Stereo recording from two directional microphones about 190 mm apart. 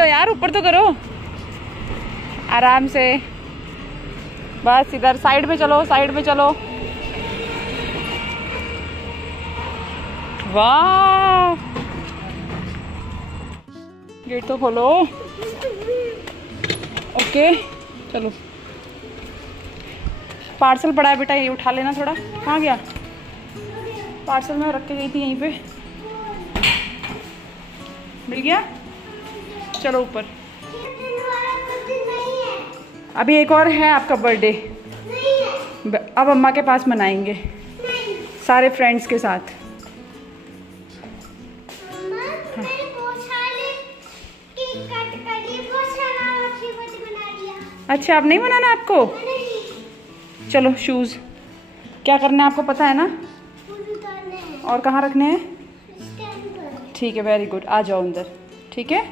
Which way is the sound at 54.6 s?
10° right (ahead or behind).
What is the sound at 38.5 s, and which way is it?
A woman's voice, 10° right (ahead or behind).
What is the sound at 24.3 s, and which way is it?
A woman's voice, 20° right (ahead or behind).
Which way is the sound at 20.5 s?
10° right (ahead or behind).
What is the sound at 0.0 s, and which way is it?
Speech, 20° right (ahead or behind).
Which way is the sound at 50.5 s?
10° right (ahead or behind).